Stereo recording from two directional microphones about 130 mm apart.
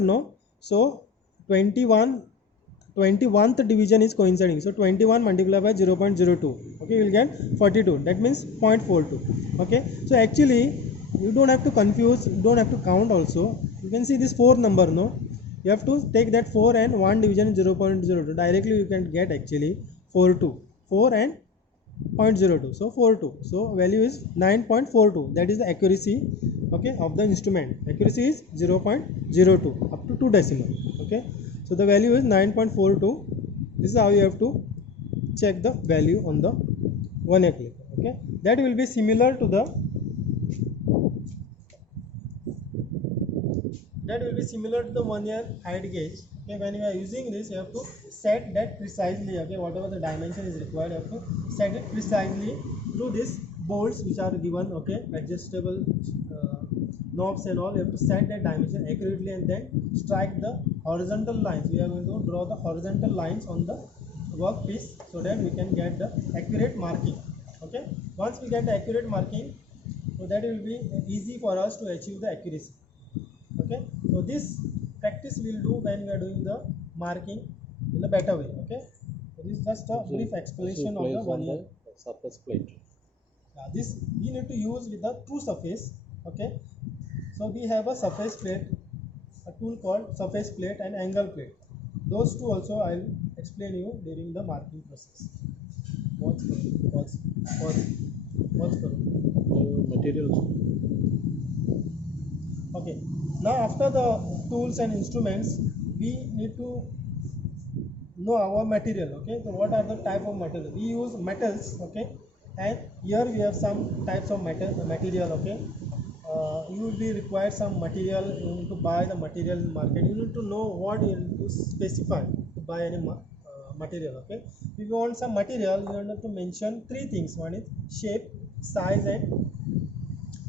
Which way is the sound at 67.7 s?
10° left (ahead or behind).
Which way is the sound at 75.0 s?
15° left (ahead or behind).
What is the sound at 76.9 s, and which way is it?
A man's voice, 10° left (ahead or behind).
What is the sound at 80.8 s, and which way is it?
Speech, centre (ahead or behind).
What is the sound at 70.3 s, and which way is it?
Speech, 15° left (ahead or behind).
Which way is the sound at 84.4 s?
15° left (ahead or behind).